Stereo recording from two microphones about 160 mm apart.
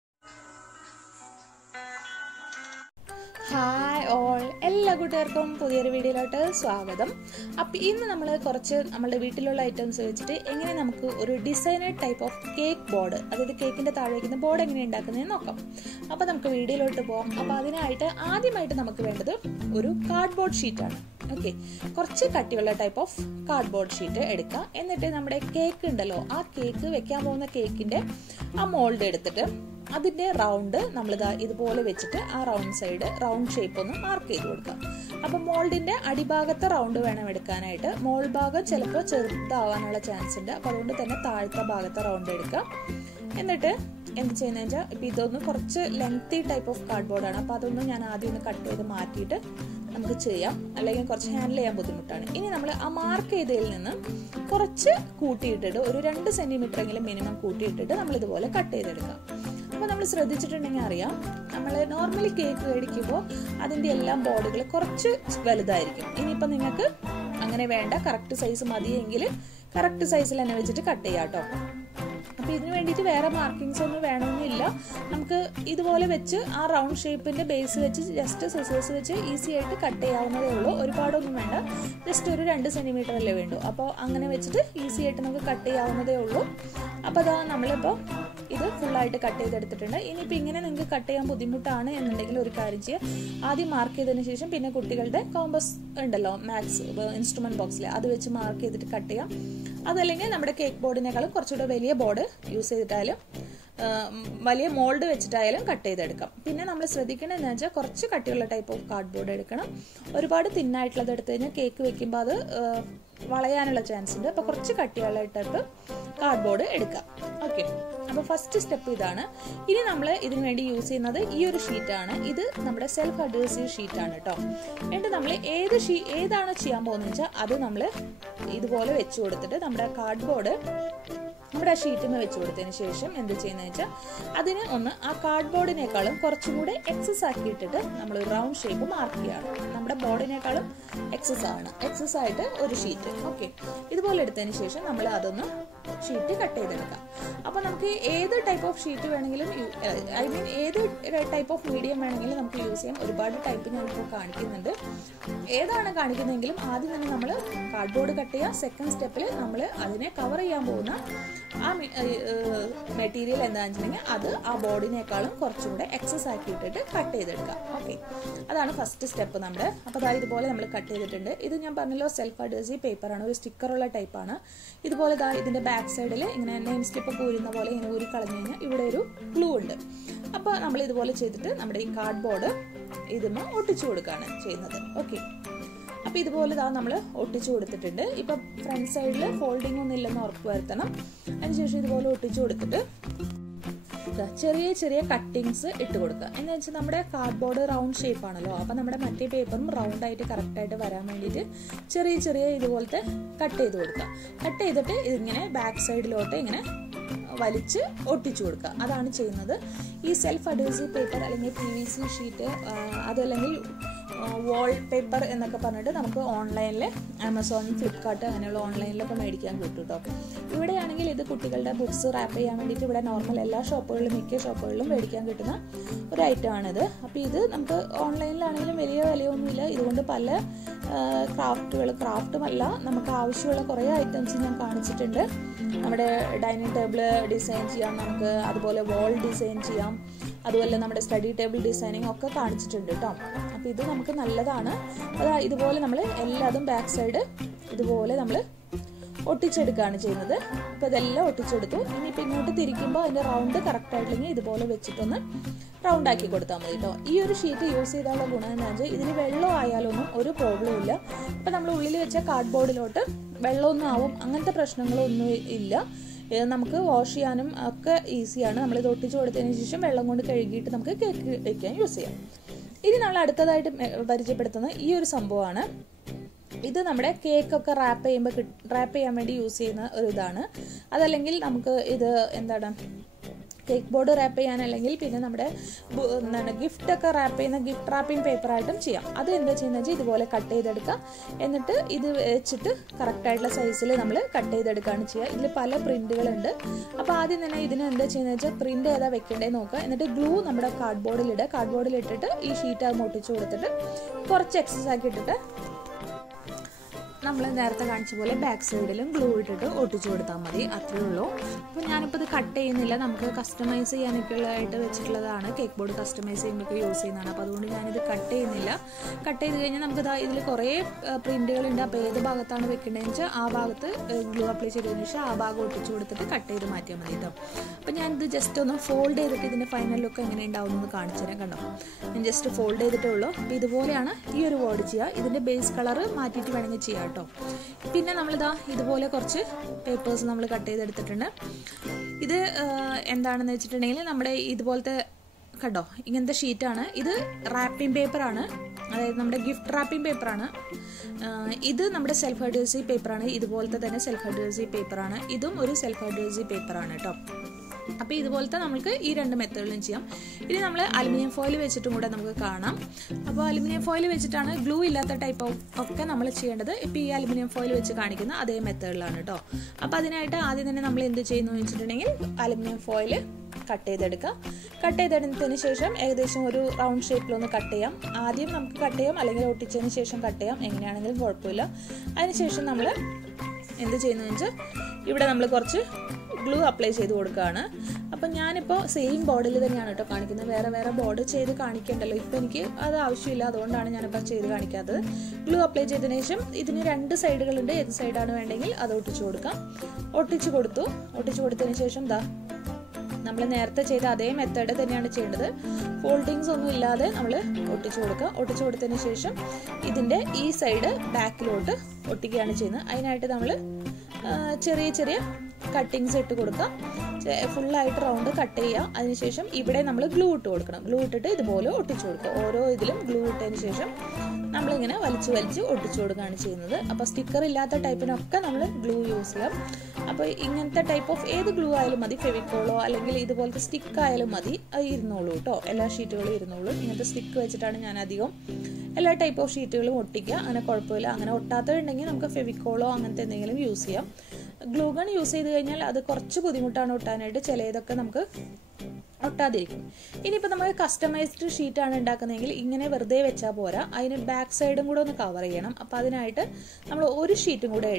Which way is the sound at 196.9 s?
15° right (ahead or behind).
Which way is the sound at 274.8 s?
5° right (ahead or behind).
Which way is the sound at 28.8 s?
20° right (ahead or behind).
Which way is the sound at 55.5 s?
20° right (ahead or behind).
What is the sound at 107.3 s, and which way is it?
Speech, centre (ahead or behind).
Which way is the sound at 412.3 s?
5° right (ahead or behind).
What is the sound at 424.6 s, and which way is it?
A woman's voice, 5° right (ahead or behind).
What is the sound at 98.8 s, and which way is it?
A woman's voice, 20° right (ahead or behind).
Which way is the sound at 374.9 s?
5° right (ahead or behind).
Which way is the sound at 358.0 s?
5° right (ahead or behind).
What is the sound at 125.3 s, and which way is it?
Speech, 15° right (ahead or behind).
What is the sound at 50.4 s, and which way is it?
Speech, 20° right (ahead or behind).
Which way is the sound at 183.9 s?
20° right (ahead or behind).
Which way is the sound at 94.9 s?
20° right (ahead or behind).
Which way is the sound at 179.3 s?
25° right (ahead or behind).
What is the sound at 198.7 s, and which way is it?
Speech, 20° right (ahead or behind).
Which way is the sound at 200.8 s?
Centre (ahead or behind).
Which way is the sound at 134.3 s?
20° right (ahead or behind).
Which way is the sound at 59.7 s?
Centre (ahead or behind).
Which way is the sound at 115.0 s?
5° right (ahead or behind).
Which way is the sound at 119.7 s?
15° right (ahead or behind).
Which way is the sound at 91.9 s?
Centre (ahead or behind).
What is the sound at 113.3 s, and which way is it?
A woman's voice, 15° right (ahead or behind).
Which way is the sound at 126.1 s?
15° right (ahead or behind).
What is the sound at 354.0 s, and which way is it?
A woman's voice, centre (ahead or behind).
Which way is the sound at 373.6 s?
20° right (ahead or behind).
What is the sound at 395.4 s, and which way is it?
Speech, 5° right (ahead or behind).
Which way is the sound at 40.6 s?
Centre (ahead or behind).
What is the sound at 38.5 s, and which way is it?
Speech, 5° right (ahead or behind).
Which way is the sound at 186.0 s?
15° right (ahead or behind).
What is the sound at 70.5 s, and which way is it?
Speech, centre (ahead or behind).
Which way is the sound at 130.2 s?
Centre (ahead or behind).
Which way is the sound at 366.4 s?
Centre (ahead or behind).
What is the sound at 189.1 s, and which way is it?
Speech, centre (ahead or behind).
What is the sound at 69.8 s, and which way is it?
Speech, 20° right (ahead or behind).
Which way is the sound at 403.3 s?
5° right (ahead or behind).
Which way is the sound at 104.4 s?
15° right (ahead or behind).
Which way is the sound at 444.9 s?
10° right (ahead or behind).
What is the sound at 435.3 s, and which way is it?
Speech, 5° right (ahead or behind).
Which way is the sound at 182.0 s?
Centre (ahead or behind).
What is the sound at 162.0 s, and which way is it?
A woman's voice, 15° right (ahead or behind).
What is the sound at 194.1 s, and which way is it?
Speech, 10° right (ahead or behind).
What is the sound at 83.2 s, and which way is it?
Speech, 20° right (ahead or behind).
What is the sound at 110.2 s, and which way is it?
A woman's voice, 15° right (ahead or behind).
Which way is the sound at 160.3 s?
20° right (ahead or behind).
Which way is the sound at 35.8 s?
20° right (ahead or behind).